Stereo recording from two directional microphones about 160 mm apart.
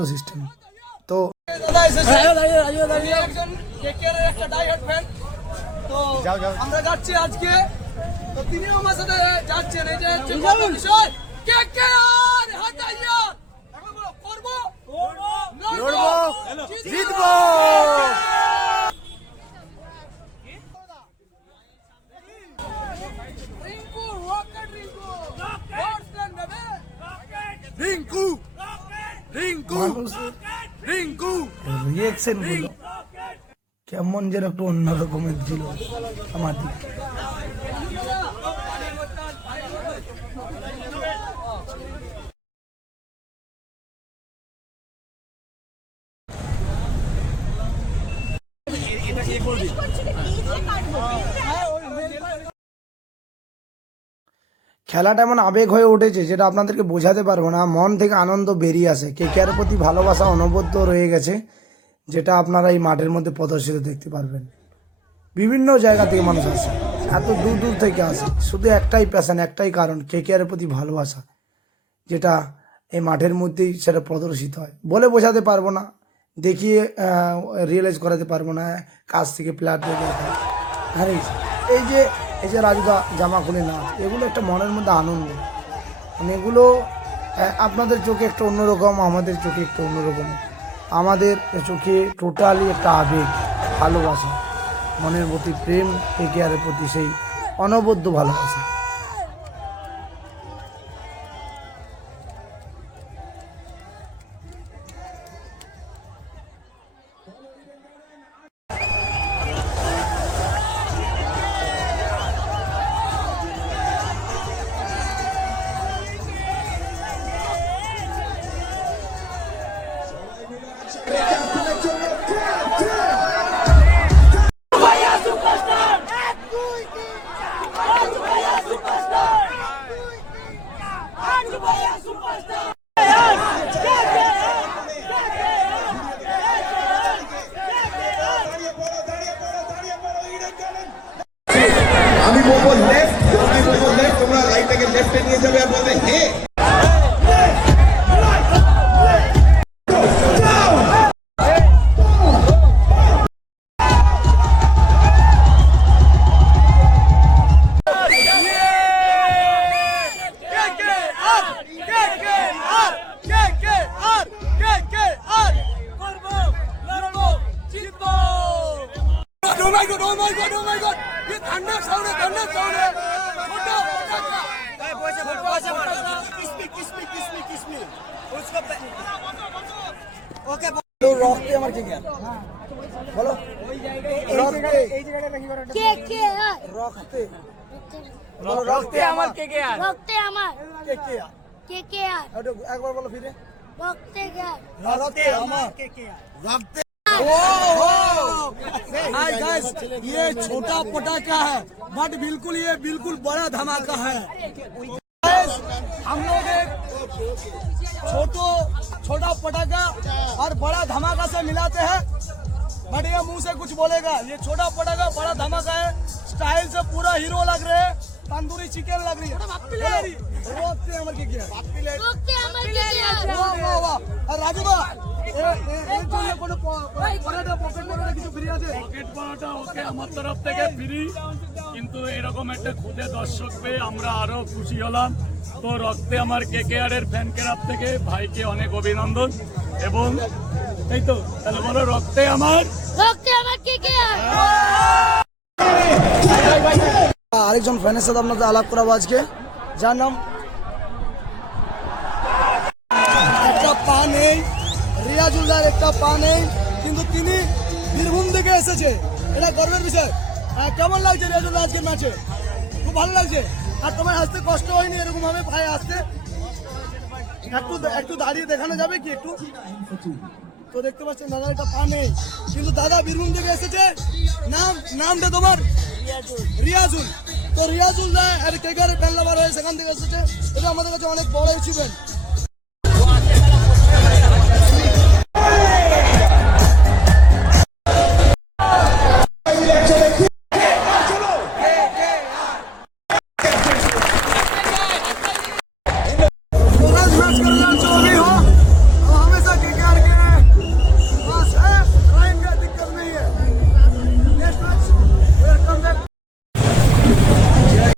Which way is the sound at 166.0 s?
20° left (ahead or behind).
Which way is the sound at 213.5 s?
15° left (ahead or behind).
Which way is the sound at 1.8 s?
30° left (ahead or behind).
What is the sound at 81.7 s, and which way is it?
Speech, 30° right (ahead or behind).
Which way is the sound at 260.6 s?
35° left (ahead or behind).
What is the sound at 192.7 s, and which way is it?
A man's voice, 15° left (ahead or behind).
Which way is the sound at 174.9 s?
10° left (ahead or behind).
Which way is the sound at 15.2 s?
25° left (ahead or behind).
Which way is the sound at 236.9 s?
10° left (ahead or behind).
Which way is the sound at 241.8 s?
5° left (ahead or behind).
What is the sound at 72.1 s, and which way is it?
Speech, 30° right (ahead or behind).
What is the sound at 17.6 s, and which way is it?
Speech, 30° left (ahead or behind).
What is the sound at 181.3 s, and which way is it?
Speech, 20° left (ahead or behind).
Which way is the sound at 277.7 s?
40° left (ahead or behind).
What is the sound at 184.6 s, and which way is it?
Speech, 50° left (ahead or behind).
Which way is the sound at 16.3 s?
30° left (ahead or behind).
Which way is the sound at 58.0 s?
35° right (ahead or behind).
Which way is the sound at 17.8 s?
15° left (ahead or behind).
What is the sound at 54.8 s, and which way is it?
A man's voice, 35° right (ahead or behind).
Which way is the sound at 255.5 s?
25° left (ahead or behind).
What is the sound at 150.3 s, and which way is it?
Basketball bounce, 5° left (ahead or behind).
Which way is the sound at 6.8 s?
30° left (ahead or behind).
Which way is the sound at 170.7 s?
10° left (ahead or behind).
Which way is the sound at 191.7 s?
30° left (ahead or behind).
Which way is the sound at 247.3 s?
30° left (ahead or behind).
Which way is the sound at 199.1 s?
15° left (ahead or behind).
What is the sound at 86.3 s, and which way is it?
Speech, 30° right (ahead or behind).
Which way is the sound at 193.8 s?
30° left (ahead or behind).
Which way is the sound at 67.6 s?
30° right (ahead or behind).